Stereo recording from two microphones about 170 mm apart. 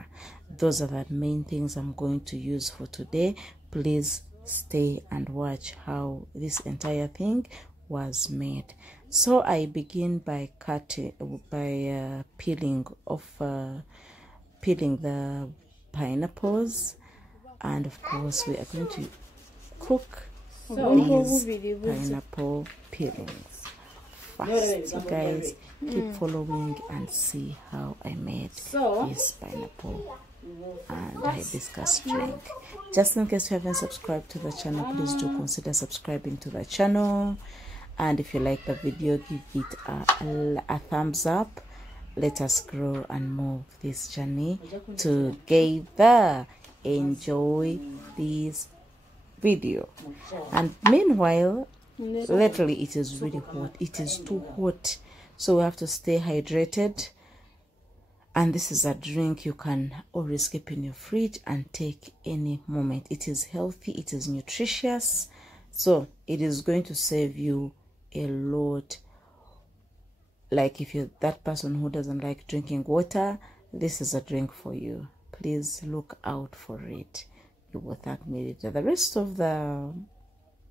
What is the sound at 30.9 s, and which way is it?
Speech, centre (ahead or behind).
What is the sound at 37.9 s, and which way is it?
Speech, 5° left (ahead or behind).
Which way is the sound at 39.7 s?
10° left (ahead or behind).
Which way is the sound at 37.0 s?
15° left (ahead or behind).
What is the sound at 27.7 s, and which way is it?
Speech, 10° right (ahead or behind).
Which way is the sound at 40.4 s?
5° left (ahead or behind).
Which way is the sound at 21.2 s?
15° left (ahead or behind).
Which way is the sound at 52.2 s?
Centre (ahead or behind).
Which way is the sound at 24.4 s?
5° right (ahead or behind).